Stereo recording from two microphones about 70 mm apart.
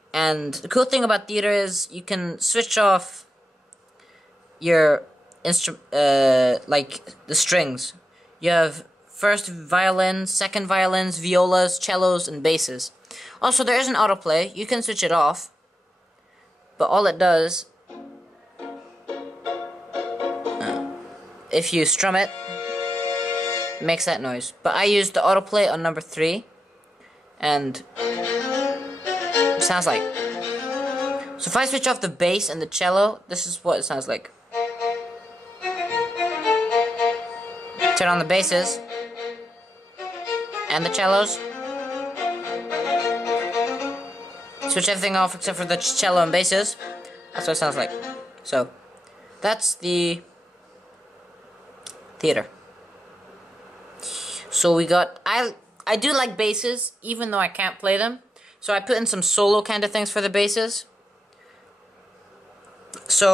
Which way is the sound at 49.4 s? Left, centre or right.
Centre.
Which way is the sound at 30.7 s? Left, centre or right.
Centre.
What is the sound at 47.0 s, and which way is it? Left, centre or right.
Music, centre.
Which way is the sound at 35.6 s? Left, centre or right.
Centre.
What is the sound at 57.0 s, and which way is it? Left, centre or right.
A woman's voice, right.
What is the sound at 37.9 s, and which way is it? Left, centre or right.
Speech, centre.